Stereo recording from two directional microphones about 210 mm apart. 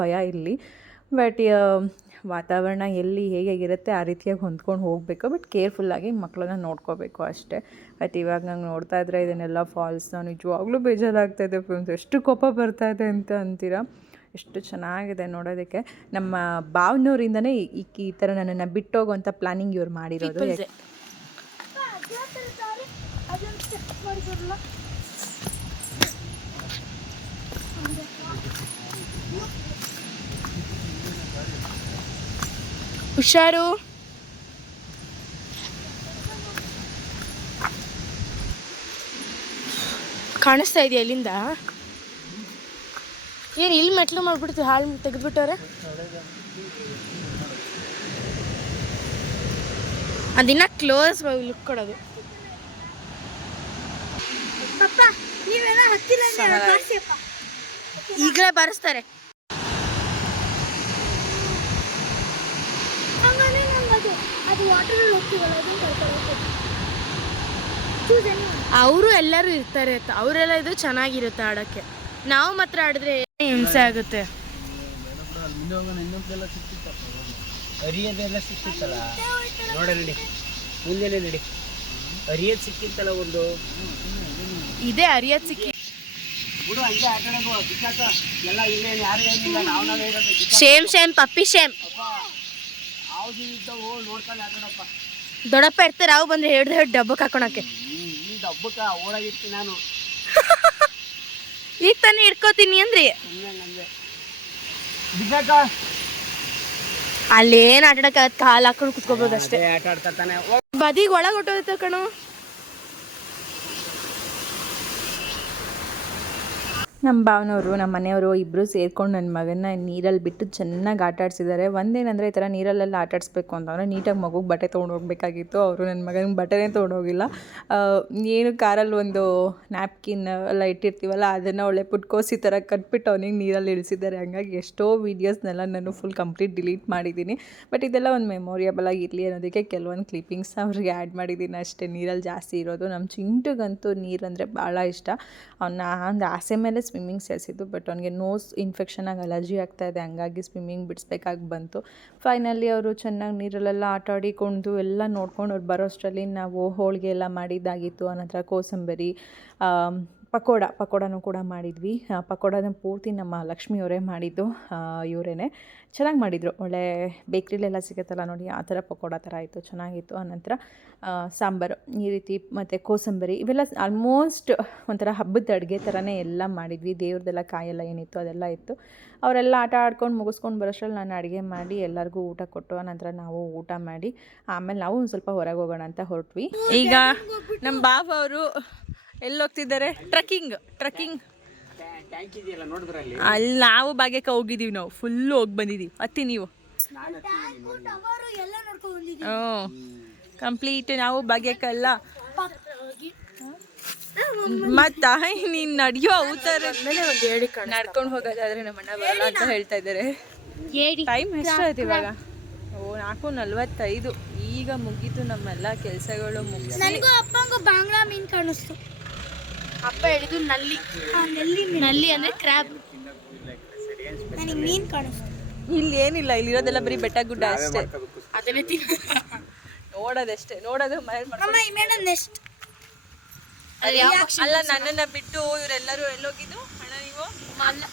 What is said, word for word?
ಭಯ ಇಲ್ಲಿ. ಬಟ್ ವಾತಾವರಣ ಎಲ್ಲಿ ಹೇಗೆ ಇರುತ್ತೆ ಆ ರೀತಿಯಾಗಿ ಹೊಂದ್ಕೊಂಡು ಹೋಗಬೇಕು. ಬಟ್ ಕೇರ್ಫುಲ್ಲಾಗಿ ಮಕ್ಕಳನ್ನ ನೋಡ್ಕೋಬೇಕು ಅಷ್ಟೇ. ಬಟ್ ಇವಾಗ ನಂಗೆ ನೋಡ್ತಾ ಇದ್ರೆ ಇದನ್ನೆಲ್ಲ ಫಾಲ್ಸ್ನ ನಿಜವಾಗ್ಲೂ ಬೇಜಾರಾಗ್ತಾಯಿದೆ ಫ್ರೆಂಡ್ಸ್. ಎಷ್ಟು ಕೋಪ ಬರ್ತಾಯಿದೆ ಅಂತ ಅಂತೀರಾ. ಎಷ್ಟು ಚೆನ್ನಾಗಿದೆ ನೋಡೋದಕ್ಕೆ. ನಮ್ಮ ಬಾವನೂರಿಂದನೇ ಈ ಈ ಥರ ನನ್ನನ್ನು ಬಿಟ್ಟೋಗುವಂಥ ಪ್ಲಾನಿಂಗ್ ಇವ್ರು ಮಾಡಿರೋದು. ಹುಷಾರು. ಕಾಣಿಸ್ತಾ ಇದೆಯಾ ಇಲ್ಲಿಂದ? ಏನು ಇಲ್ಲಿ ಮೆಟ್ಲು ಮಾಡ್ಬಿಡ್ತೀವಿ, ಹಾಳು ತೆಗೆದ್ಬಿಟ್ಟವ್ರೆ. ಅದಿನ್ನ ಕ್ಲೋಸ್ ಲುಕ್ ಕೊಡೋದು. ಈಗಲೇ ಬಾರಿಸ್ತಾರೆ. ಅವರು ಎಲ್ಲರೂ ಇರ್ತಾರೆ, ಅವರೆಲ್ಲ ಇದು ಚೆನ್ನಾಗಿರುತ್ತೆ ಆಡೋಕ್ಕೆ. ನಾವು ಮಾತ್ರ ಆಡಿದ್ರೆ ಹಿಂಸೆ ಆಗುತ್ತೆ. ಅರಿಯದೆಲ್ಲ ಸಿಕ್ತಿತ್ತಲ್ಲ ನೋಡಲ್ಲಿ, ಮುಂದೆ ನಡಿ. ಅರಿಯದ್ ಸಿಕ್ಕಿತ್ತಲ್ಲ ಒಂದು, ಇದೇ ಅರಿಯದ್ ಸಿಕ್ಕಿ ಶೇಮ್ ಶೇಮ್ ಪಪ್ಪಿ ಶೇಮ್. ದೊಡ್ಡಪ್ಪ ಇರ್ತಾರೆ, ಅವು ಬಂದ್ರೆ ಹಿಡ್ದು ಹಿಡ್ದು ಡಬ್ಬಕ್ಕೆ ಹಾಕೊಳಕ್ಕೆ. ಡಬ್ಬಕ್ಕೆ ಓಡಾಗಿರ್ತೀನಿ ನಾನು. ಈಗ ತಾನೇ ಇಟ್ಕೋತೀನಿ ಅಂದ್ರಿ. ಅಲ್ಲೇನ್ ಆಟ ಆಡಕ್ ಕಾಲ್ ಹಾಕೊಂಡು ಕುತ್ಕೋಬಹುದು ಅಷ್ಟೇ. ಬದಿಗೆ ಒಳಗೆ ಹೊಟ್ಟೋಯ್ತು ಕಣು. ನಮ್ಮ ಭಾವನವರು ನಮ್ಮ ಮನೆಯವರು ಇಬ್ಬರು ಸೇರ್ಕೊಂಡು ನನ್ನ ಮಗನ ನೀರಲ್ಲಿ ಬಿಟ್ಟು ಚೆನ್ನಾಗಿ ಆಟ ಆಡಿಸಿದ್ದಾರೆ. ಒಂದೇನಂದರೆ ಈ ಥರ ನೀರಲ್ಲೆಲ್ಲ ಆಟ ಆಡಿಸ್ಬೇಕು ಅಂತಂದರೆ ನೀಟಾಗಿ ಮಗುಗೆ ಬಟ್ಟೆ ತೊಗೊಂಡು ಹೋಗಬೇಕಾಗಿತ್ತು. ಅವರು ನನ್ನ ಮಗನಿಗೆ ಬಟ್ಟೆನೇ ತೊಗೊಂಡೋಗಿಲ್ಲ. ಏನು ಕಾರಲ್ಲಿ ಒಂದು ನ್ಯಾಪ್ಕಿನ್ ಎಲ್ಲ ಇಟ್ಟಿರ್ತೀವಲ್ಲ ಅದನ್ನು ಒಳ್ಳೆ ಪುಟ್ಕೋಸಿ ಥರ ಕಟ್ಬಿಟ್ಟು ಅವನಿಗೆ ನೀರಲ್ಲಿ ಇಳಿಸಿದ್ದಾರೆ. ಹಂಗಾಗಿ ಎಷ್ಟೋ ವೀಡಿಯೋಸ್ನೆಲ್ಲ ನಾನು ಫುಲ್ ಕಂಪ್ಲೀಟ್ ಡಿಲೀಟ್ ಮಾಡಿದ್ದೀನಿ. ಬಟ್ ಇದೆಲ್ಲ ಒಂದು ಮೆಮೊರಿಯಬಲ್ ಆಗಿರಲಿ ಅನ್ನೋದಕ್ಕೆ ಕೆಲವೊಂದು ಕ್ಲಿಪ್ಪಿಂಗ್ಸ್ನ ಅವ್ರಿಗೆ ಆ್ಯಡ್ ಮಾಡಿದ್ದೀನಿ ಅಷ್ಟೇ. ನೀರಲ್ಲಿ ಜಾಸ್ತಿ ಇರೋದು. ನಮ್ಮ ಚಿಂಟುಗಂತೂ ನೀರಂದರೆ ಭಾಳ ಇಷ್ಟ. ಅವನ್ನ ಒಂದು ಆಸೆ ಮೇಲೆ ಸ್ವಿಮ್ಮಿಂಗ್ ಸೇರಿಸಿದ್ದು. ಬಟ್ ಅವನಿಗೆ ನೋಸ್ ಇನ್ಫೆಕ್ಷನ್ ಆಗಿ ಅಲರ್ಜಿ ಆಗ್ತಾಯಿದೆ, ಹಂಗಾಗಿ ಸ್ವಿಮ್ಮಿಂಗ್ ಬಿಡಿಸ್ಬೇಕಾಗಿ ಬಂತು. ಫೈನಲಿ ಅವರು ಚೆನ್ನಾಗಿ ನೀರಲ್ಲೆಲ್ಲ ಆಟ ಆಡಿಕೊಂಡು ಎಲ್ಲ ನೋಡ್ಕೊಂಡು ಅವ್ರು ಬರೋಷ್ಟರಲ್ಲಿ ನಾವು ಹೋಳಿಗೆ ಎಲ್ಲ ಮಾಡಿದ್ದಾಗಿತ್ತು. ಆನಂತರ ಕೋಸಂಬರಿ, ಪಕೋಡ ಪಕೋಡನೂ ಕೂಡ ಮಾಡಿದ್ವಿ. ಪಕೋಡನ ಪೂರ್ತಿ ನಮ್ಮ ಲಕ್ಷ್ಮಿಯವರೇ ಮಾಡಿದ್ದು, ಇವರೇ ಚೆನ್ನಾಗಿ ಮಾಡಿದರು. ಒಳ್ಳೆ ಬೇಕ್ರಿಲೆಲ್ಲ ಸಿಗುತ್ತಲ್ಲ ನೋಡಿ, ಆ ಥರ ಪಕೋಡ ಥರ ಆಯಿತು, ಚೆನ್ನಾಗಿತ್ತು. ಆನಂತರ ಸಾಂಬಾರು ಈ ರೀತಿ ಮತ್ತು ಕೋಸಂಬರಿ ಇವೆಲ್ಲ ಆಲ್ಮೋಸ್ಟ್ ಒಂಥರ ಹಬ್ಬದ ಅಡುಗೆ ಥರನೇ ಎಲ್ಲ ಮಾಡಿದ್ವಿ. ದೇವ್ರದ್ದೆಲ್ಲ ಕಾಯೆಲ್ಲ ಏನಿತ್ತು ಅದೆಲ್ಲ ಇತ್ತು. ಅವರೆಲ್ಲ ಆಟ ಆಡ್ಕೊಂಡು ಮುಗಿಸ್ಕೊಂಡು ಬರೋಷ್ಟರಲ್ಲಿ ನಾನು ಅಡುಗೆ ಮಾಡಿ ಎಲ್ಲರಿಗೂ ಊಟ ಕೊಟ್ಟು ಆನಂತರ ನಾವು ಊಟ ಮಾಡಿ ಆಮೇಲೆ ನಾವು ಒಂದು ಸ್ವಲ್ಪ ಹೊರಗೆ ಹೋಗೋಣ ಅಂತ ಹೊರಟ್ವಿ. ಈಗ ನಮ್ಮ ಬಾವ ಅವರು ಎಲ್ಲಿ ಹೋಗ್ತಿದ್ದಾರೆ? ಟ್ರಕ್ಕಿಂಗ್ ಟ್ರಕ್ಕಿಂಗ್ ಅಲ್ಲಿ ನಾವು ಭಾಗ್ಯಕ್ಕೆ ಹೋಗಿದ್ದೀವಿ. ನಾವು ಫುಲ್ಲು ಹೋಗಿ ಬಂದಿದ್ದೀವಿ. ಹತ್ತಿ ನೀವು? ಹ್ಞೂ ಕಂಪ್ಲೀಟ್ ನಾವು ಭಾಗ್ಯಕ್ಕಲ್ಲ. ಮತ್ತ ನೀನು ನಡೆಯೋ ಅವತಾರ ನಡ್ಕೊಂಡು ಹೋಗೋದಾದ್ರೆ ನಮ್ಮ ಅಣ್ಣ ಬರಲ್ಲ ಅಂತ ಹೇಳ್ತಾ ಇದ್ದಾರೆ. ಟೈಮ್ ಎಷ್ಟಾಯ್ತು ಇವಾಗ? ಓ ನಾಲ್ಕು ನಲ್ವತ್ತೈದು. ಈಗ ಮುಗೀತು ನಮ್ಮೆಲ್ಲ ಕೆಲಸಗಳು ಮುಗಿಸಿ. ಅಪ್ಪಂಗೂ ಬಾಂಗ್ಲಾ ಮೀನು ಕಾಣಿಸ್ತು. ಅಪ್ಪ ಹೇಳಿದ್ದು ನಲ್ಲಿ ನಲ್ಲಿ ಅಂದ್ರೆ ಕ್ರ್ಯಾಬ್. ನನಗೆ ಮೀನು ಕಾಣಿಸ್ತು. ಇಲ್ಲಿ ಏನಿಲ್ಲ, ಇಲ್ಲಿರೋದೆಲ್ಲ ಬರೀ ಬೆಟ್ಟ ಗುಡ್ಡ ಅಷ್ಟೇ. ಅದನ್ನೇ ತಿನ್ನ ನೋಡೋದಷ್ಟೇ. ನೋಡೋದು ನೆಕ್ಸ್ಟ್ ಅಲ್ಲ. ನನ್ನನ್ನ ಬಿಟ್ಟು ಇವರೆಲ್ಲರೂ ಎಲ್ಲೋಗಿದ್ದು ಅಣ್ಣ? ನೀವು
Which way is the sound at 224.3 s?
45° left (ahead or behind).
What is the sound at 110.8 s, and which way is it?
A woman's voice, centre (ahead or behind).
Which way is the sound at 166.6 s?
5° left (ahead or behind).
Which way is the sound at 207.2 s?
15° left (ahead or behind).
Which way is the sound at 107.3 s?
10° left (ahead or behind).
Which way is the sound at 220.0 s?
Centre (ahead or behind).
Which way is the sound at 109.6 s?
45° right (ahead or behind).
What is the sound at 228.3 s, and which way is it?
Speech, 45° left (ahead or behind).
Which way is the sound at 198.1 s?
55° left (ahead or behind).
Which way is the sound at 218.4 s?
25° left (ahead or behind).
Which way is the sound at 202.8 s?
60° left (ahead or behind).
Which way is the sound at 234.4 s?
5° right (ahead or behind).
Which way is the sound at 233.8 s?
35° left (ahead or behind).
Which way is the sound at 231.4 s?
45° left (ahead or behind).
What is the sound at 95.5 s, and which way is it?
A woman's voice, 15° left (ahead or behind).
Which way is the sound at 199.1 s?
10° left (ahead or behind).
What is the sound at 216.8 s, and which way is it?
Speech, 50° left (ahead or behind).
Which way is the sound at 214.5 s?
5° right (ahead or behind).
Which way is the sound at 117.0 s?
10° right (ahead or behind).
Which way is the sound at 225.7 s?
10° right (ahead or behind).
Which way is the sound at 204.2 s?
55° left (ahead or behind).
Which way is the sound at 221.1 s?
40° left (ahead or behind).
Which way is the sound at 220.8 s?
60° left (ahead or behind).